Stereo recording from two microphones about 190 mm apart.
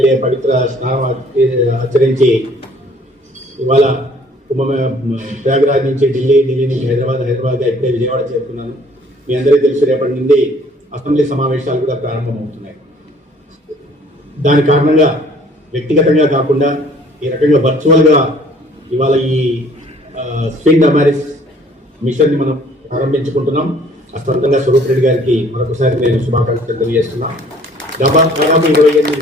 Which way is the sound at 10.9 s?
40° right (ahead or behind).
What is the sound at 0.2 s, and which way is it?
A man's voice, 40° right (ahead or behind).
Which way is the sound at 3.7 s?
40° right (ahead or behind).